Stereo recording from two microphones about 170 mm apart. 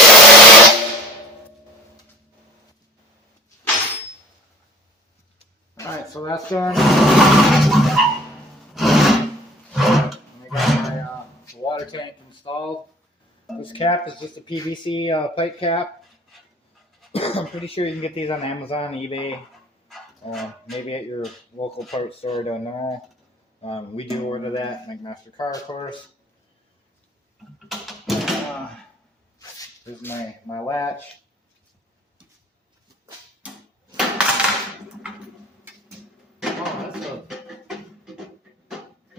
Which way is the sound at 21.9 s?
35° left (ahead or behind).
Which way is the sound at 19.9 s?
Centre (ahead or behind).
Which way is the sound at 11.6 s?
25° left (ahead or behind).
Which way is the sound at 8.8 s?
Centre (ahead or behind).